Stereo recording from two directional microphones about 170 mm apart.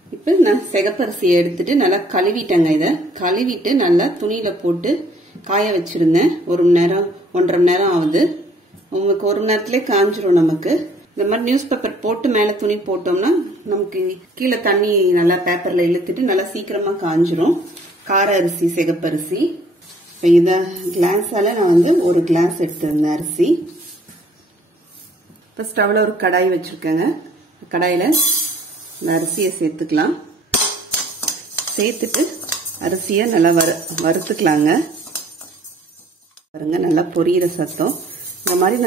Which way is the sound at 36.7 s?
60° right (ahead or behind).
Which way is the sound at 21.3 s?
45° right (ahead or behind).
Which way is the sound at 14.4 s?
60° right (ahead or behind).